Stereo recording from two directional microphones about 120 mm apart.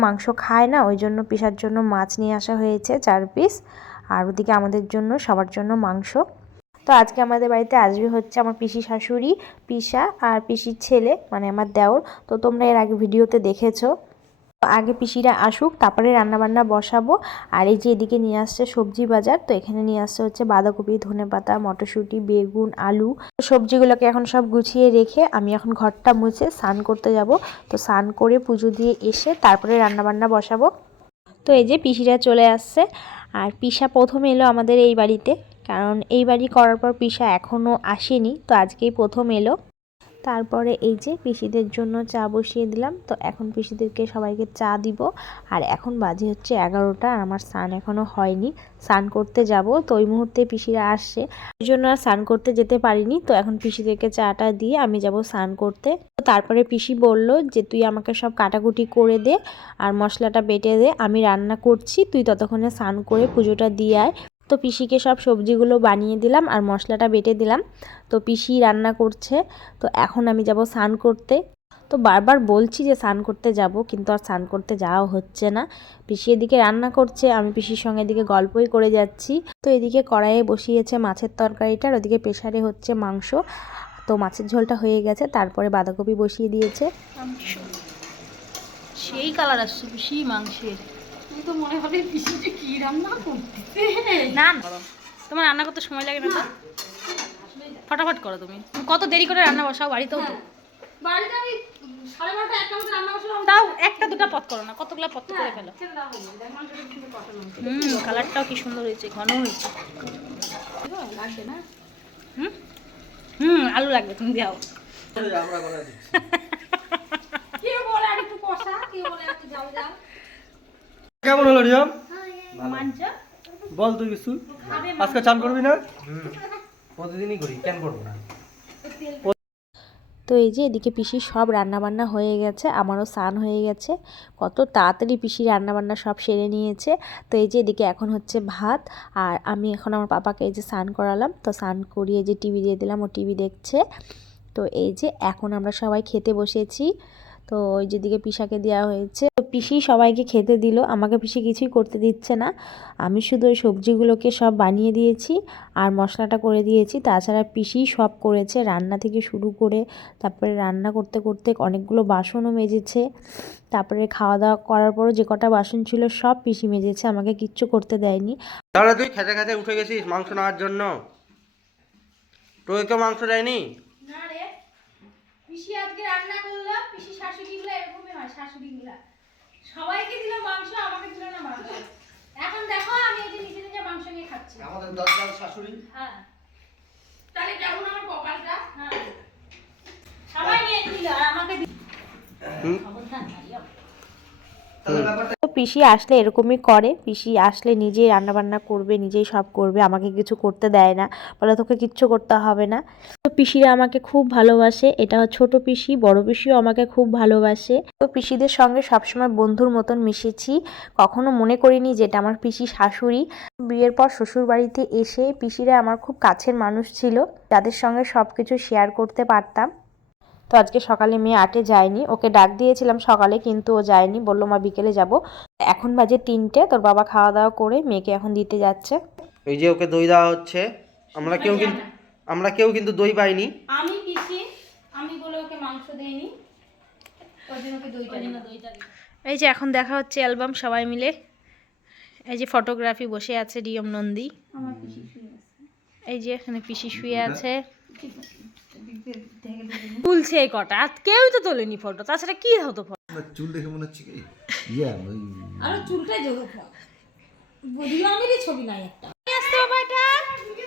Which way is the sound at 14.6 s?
50° left (ahead or behind).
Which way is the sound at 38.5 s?
40° left (ahead or behind).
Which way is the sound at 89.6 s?
45° right (ahead or behind).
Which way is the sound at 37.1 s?
45° left (ahead or behind).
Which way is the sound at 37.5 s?
25° left (ahead or behind).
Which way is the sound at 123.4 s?
Centre (ahead or behind).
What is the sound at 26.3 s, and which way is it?
A woman's voice, 45° left (ahead or behind).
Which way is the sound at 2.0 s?
45° left (ahead or behind).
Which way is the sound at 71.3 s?
35° left (ahead or behind).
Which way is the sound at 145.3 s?
20° left (ahead or behind).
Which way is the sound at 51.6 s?
50° left (ahead or behind).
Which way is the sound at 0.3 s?
35° left (ahead or behind).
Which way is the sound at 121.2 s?
5° left (ahead or behind).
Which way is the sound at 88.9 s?
Centre (ahead or behind).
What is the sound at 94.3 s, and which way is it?
A woman's voice, 20° right (ahead or behind).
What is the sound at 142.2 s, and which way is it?
Speech, 30° left (ahead or behind).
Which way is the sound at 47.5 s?
30° left (ahead or behind).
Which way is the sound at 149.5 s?
40° left (ahead or behind).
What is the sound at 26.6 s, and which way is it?
A woman's voice, 30° left (ahead or behind).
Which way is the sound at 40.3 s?
25° left (ahead or behind).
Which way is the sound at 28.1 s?
40° left (ahead or behind).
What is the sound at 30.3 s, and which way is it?
A woman's voice, 45° left (ahead or behind).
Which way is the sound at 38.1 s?
55° left (ahead or behind).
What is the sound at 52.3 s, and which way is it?
Speech, 35° left (ahead or behind).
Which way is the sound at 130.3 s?
40° left (ahead or behind).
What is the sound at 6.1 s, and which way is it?
A woman's voice, 35° left (ahead or behind).